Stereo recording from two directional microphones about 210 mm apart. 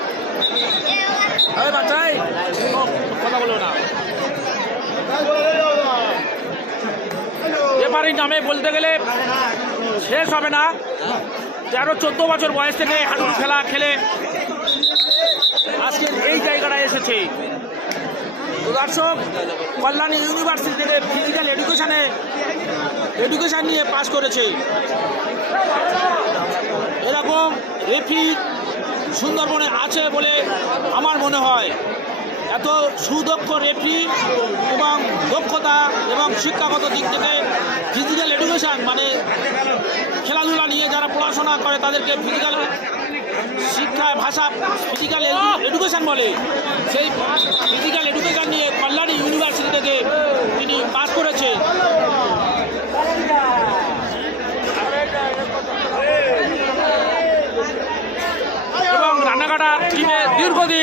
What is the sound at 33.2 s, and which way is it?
Speech, 20° right (ahead or behind).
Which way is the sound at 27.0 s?
20° right (ahead or behind).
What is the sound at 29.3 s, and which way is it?
Speech, 20° right (ahead or behind).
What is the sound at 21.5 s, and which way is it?
Chatter, 10° right (ahead or behind).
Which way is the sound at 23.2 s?
20° right (ahead or behind).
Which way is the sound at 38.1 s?
20° right (ahead or behind).